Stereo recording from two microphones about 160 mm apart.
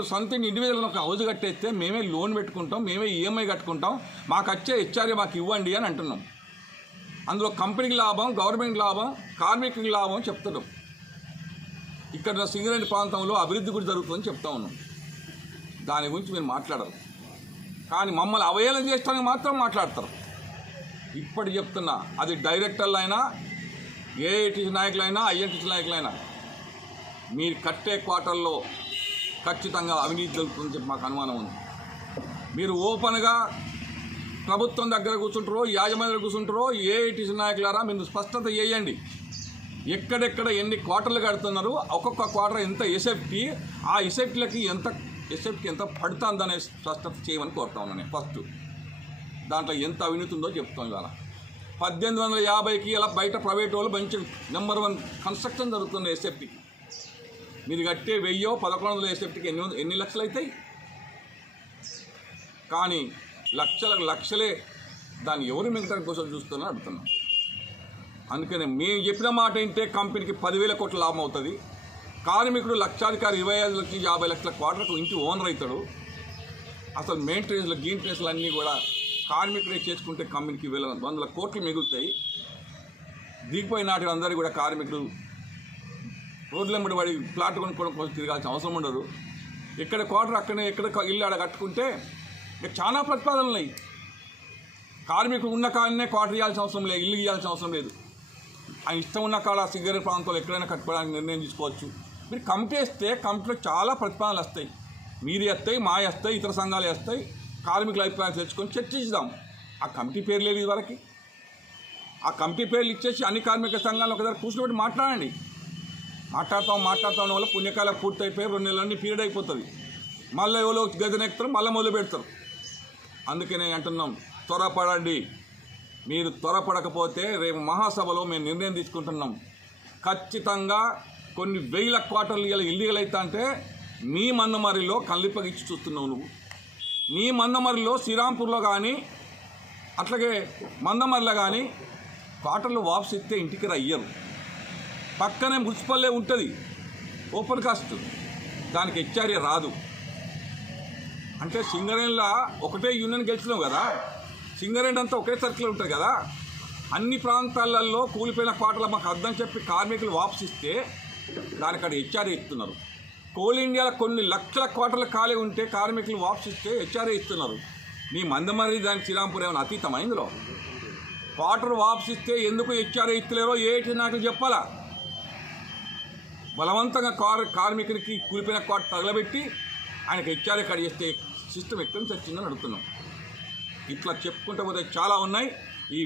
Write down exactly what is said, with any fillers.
సొంత ఇండివిజువల్ ఒక హౌస్ కట్టేస్తే మేమే లోన్ పెట్టుకుంటాం, మేమే ఈఎంఐ కట్టుకుంటాం, మాకు వచ్చే హెచ్ఆర్ఏ మాకు ఇవ్వండి అని అంటున్నాం. అందులో కంపెనీకి లాభం, గవర్నమెంట్ లాభం, కార్మికునికి లాభం చెప్తున్నాం. ఇక్కడ సింగరేణి ప్రాంతంలో అభివృద్ధి కూడా జరుగుతుందని చెప్తా ఉన్నాం. దాని గురించి మీరు మాట్లాడరు, కానీ మమ్మల్ని అవహేళన చేయడానికి మాత్రం మాట్లాడతారు. ఇప్పటి చెప్తున్నా, అది డైరెక్టర్లు అయినా, ఏఐటీసీ నాయకులైనా, ఐఎన్టీసీ నాయకులైనా, మీరు కట్టే క్వార్టర్లో ఖచ్చితంగా అవినీతి జరుగుతుందని చెప్పి మాకు అనుమానం ఉంది. మీరు ఓపెన్గా ప్రభుత్వం దగ్గర కూర్చుంటారో, యాజమాన్యం కూర్చుంటారో, ఏఐటీసీ నాయకులారా మీరు స్పష్టత చేయండి. ఎక్కడెక్కడ ఎన్ని క్వార్టర్లు కడుతున్నారు, ఒక్కొక్క క్వార్టర్ ఎంత ఎసెప్టీ, ఆ ఎసెప్టీలకి ఎంత ఎసెప్టీకి ఎంత పడుతుందనే స్పష్టత చేయమని కోరుతా ఉన్నాను నేను. ఫస్ట్ దాంట్లో ఎంత అవినీతి ఉందో చెప్తాం. ఇవాళ పద్దెనిమిది వందల యాభైకి ఇలా బయట ప్రైవేట్ వాళ్ళు మంచి నెంబర్ వన్ కన్స్ట్రక్షన్ జరుగుతుంది ఎసెప్టీకి. మీరు కట్టే వెయ్యో పదకొండు వందల ఎసెప్టీకి ఎన్ని ఎన్ని లక్షలు అవుతాయి, కానీ లక్షల లక్షలే దాన్ని ఎవరు మిగతా కోసం చూస్తున్నా అడుగుతున్నాం. అందుకనే మేము చెప్పిన మాట ఏంటే కంపెనీకి పదివేల కోట్ల లాభం అవుతుంది, కార్మికుడు లక్షాధికారి ఇరవై ఐదు లక్షల యాభై లక్షల క్వార్టర్కు ఇంటి ఓనర్ అవుతాడు. అసలు మెయింటెనెన్స్లు గీంటెనెన్స్లు అన్నీ కూడా కార్మికుడే చేసుకుంటే కంపెనీకి వేల వందల కోట్లు మిగులుతాయి. దిగిపోయిన నాటి అందరికీ కూడా కార్మికుడు రోడ్లెంబడి పడి ప్లాట్ కొనుక్కోవడం కోసం తిరగాల్సిన అవసరం ఉండదు. ఎక్కడ క్వార్టర్ అక్కడనే, ఎక్కడ ఇల్లు ఆడ కట్టుకుంటే ఇక చాలా ప్రతిపాదనలు ఉన్నాయి. కార్మికుడు ఉన్న కాడనే క్వార్టర్ ఇవ్వాల్సిన అవసరం లేదు, ఇల్లు ఇవ్వాల్సిన అవసరం లేదు. ఆయన ఇష్టం ఉన్న కాడ సింగరేణి ప్రాంతంలో ఎక్కడైనా కట్టుకోవడానికి నిర్ణయం తీసుకోవచ్చు. మీరు కమిటీ వేస్తే కమిటీలో చాలా ప్రతిపాదనలు వస్తాయి, మీరు వస్తాయి, మా వస్తాయి, ఇతర సంఘాలు వస్తాయి. కార్మికుల అభిప్రాయాలు తెచ్చుకొని చర్చించుదాం. ఆ కమిటీ పేరు లేదు ఇదివరకు. ఆ కమిటీ పేర్లు ఇచ్చేసి అన్ని కార్మిక సంఘాలను ఒకసారి కూర్చోబెట్టి మాట్లాడండి. మాట్లాడతాం మాట్లాడతాం వల్ల పుణ్యకాలం పూర్తి అయిపోయి రెండు నెలలన్నీ పీరియడ్ అయిపోతుంది. మళ్ళీ ఎవరో గదినెక్కుతారు, మళ్ళీ మొదలు పెడతారు. అందుకనే అంటున్నాం, త్వరపడండి. మీరు త్వరపడకపోతే రేపు మహాసభలో మేము నిర్ణయం తీసుకుంటున్నాం. ఖచ్చితంగా కొన్ని వేల క్వార్టర్లు ఇలా ఇల్లీగల్ అవుతా అంటే మీ మన్నమరిలో కల్లిప్పగిచ్చి చూస్తున్నావు నువ్వు. నీ మందమరిలో శ్రీరాంపూర్లో కానీ అట్లాగే మందమరిలో కానీ క్వార్టర్లు వాపసు ఇస్తే ఇంటికి రయ్యరు. పక్కనే మున్సిపల్లే ఉంటుంది ఓపెన్ కాస్ట్, దానికి హెచ్ఆర్ఏ రాదు. అంటే సింగరేణిలో ఒకటే యూనియన్ గెలిచినావు కదా, సింగరేణి అంతా ఒకే సర్కిల్ ఉంటుంది కదా. అన్ని ప్రాంతాలలో కూలిపోయిన క్వార్టర్లు మాకు అర్థం చెప్పి కార్మికులు వాపసు ఇస్తే దానికి అక్కడ హెచ్ఆర్ఏ ఇస్తున్నారు. కోల్ ఇండియాలో కొన్ని లక్షల క్వార్టర్లు ఖాళీ ఉంటే కార్మికులు వాపసు ఇస్తే హెచ్ఆర్ఏ ఇస్తున్నారు. నీ మందమరి దానికి శ్రీరాంపూర్ ఏమైనా అతీతమా? ఇందులో క్వార్టర్ వాపసు ఇస్తే ఎందుకు హెచ్ఆర్ఏ ఇస్తలేరో ఏటి నాయకులు చెప్పాలా. బలవంతంగా కార్ కార్మికునికి కూలిపోయిన క్వార్టర్ తగలబెట్టి ఆయనకు హెచ్ఆర్ఏ కట్ చేస్తే సిస్టమ్ ఎక్కడి నుంచి వచ్చిందని అడుగుతున్నాం. ఇట్లా చెప్పుకుంటూ పోతే చాలా ఉన్నాయి.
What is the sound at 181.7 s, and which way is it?
A man's voice, 10° right (ahead or behind).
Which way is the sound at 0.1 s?
5° right (ahead or behind).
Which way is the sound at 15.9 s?
5° right (ahead or behind).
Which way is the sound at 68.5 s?
5° right (ahead or behind).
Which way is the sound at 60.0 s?
40° right (ahead or behind).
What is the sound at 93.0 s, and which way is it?
A man's voice, 10° right (ahead or behind).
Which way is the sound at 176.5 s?
10° right (ahead or behind).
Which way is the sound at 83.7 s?
10° right (ahead or behind).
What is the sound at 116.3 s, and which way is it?
A man's voice, 15° right (ahead or behind).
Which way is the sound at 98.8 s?
10° right (ahead or behind).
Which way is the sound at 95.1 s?
10° right (ahead or behind).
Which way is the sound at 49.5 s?
10° right (ahead or behind).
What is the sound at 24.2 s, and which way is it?
A man's voice, 5° right (ahead or behind).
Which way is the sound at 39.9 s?
5° right (ahead or behind).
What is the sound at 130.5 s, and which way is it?
A man's voice, 15° right (ahead or behind).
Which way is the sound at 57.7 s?
5° right (ahead or behind).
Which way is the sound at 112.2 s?
5° right (ahead or behind).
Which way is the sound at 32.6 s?
5° right (ahead or behind).